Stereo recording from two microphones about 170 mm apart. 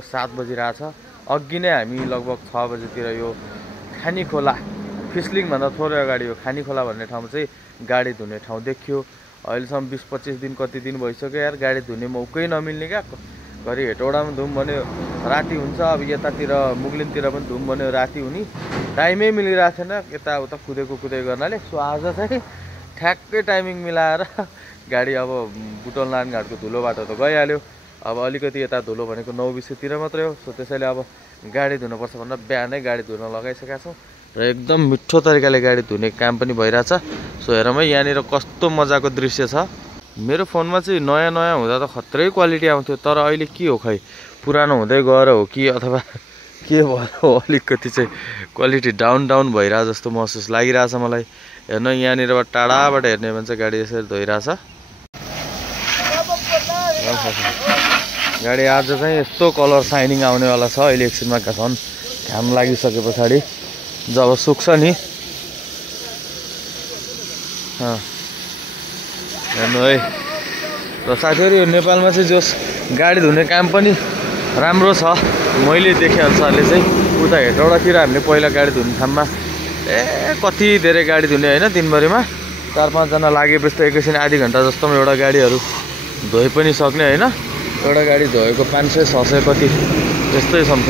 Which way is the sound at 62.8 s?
35° right (ahead or behind).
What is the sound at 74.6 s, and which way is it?
Speech, centre (ahead or behind).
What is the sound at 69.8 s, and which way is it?
Speech, centre (ahead or behind).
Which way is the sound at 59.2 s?
5° left (ahead or behind).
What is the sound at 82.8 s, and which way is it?
Speech, 25° left (ahead or behind).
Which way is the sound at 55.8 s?
15° left (ahead or behind).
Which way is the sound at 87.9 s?
40° right (ahead or behind).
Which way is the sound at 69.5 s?
15° left (ahead or behind).